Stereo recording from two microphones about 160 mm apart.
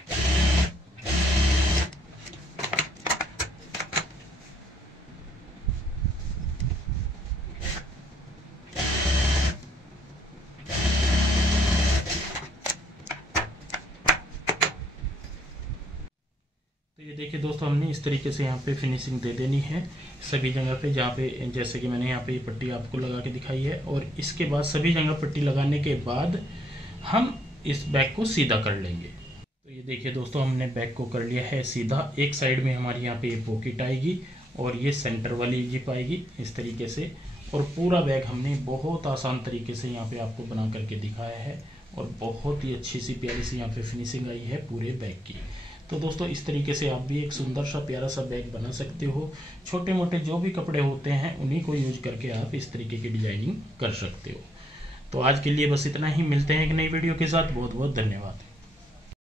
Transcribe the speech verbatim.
तो ये देखिए दोस्तों, हमने इस तरीके से यहाँ पे फिनिशिंग दे देनी है सभी जगह पे, जहाँ पे जैसे कि मैंने यहाँ पे ये पट्टी आपको लगा के दिखाई है। और इसके बाद सभी जगह पट्टी लगाने के बाद हम इस बैग को सीधा कर लेंगे। तो ये देखिए दोस्तों, हमने बैग को कर लिया है सीधा। एक साइड में हमारी यहाँ पे ये पॉकेट आएगी और ये सेंटर वाली जिप आएगी इस तरीके से। और पूरा बैग हमने बहुत आसान तरीके से यहाँ पे आपको बना करके दिखाया है और बहुत ही अच्छी सी प्यारी सी यहाँ पे फिनिशिंग आई है पूरे बैग की। तो दोस्तों, इस तरीके से आप भी एक सुंदर सा प्यारा सा बैग बना सकते हो। छोटे मोटे जो भी कपड़े होते हैं उन्हीं को यूज करके आप इस तरीके की डिजाइनिंग कर सकते हो। तो आज के लिए बस इतना ही, मिलते हैं एक नई वीडियो के साथ। बहुत बहुत धन्यवाद।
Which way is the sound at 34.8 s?
35° right (ahead or behind).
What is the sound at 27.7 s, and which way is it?
Speech, 35° right (ahead or behind).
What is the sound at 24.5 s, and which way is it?
Speech, 30° right (ahead or behind).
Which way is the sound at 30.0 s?
40° right (ahead or behind).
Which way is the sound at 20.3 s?
30° right (ahead or behind).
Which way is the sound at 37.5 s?
35° right (ahead or behind).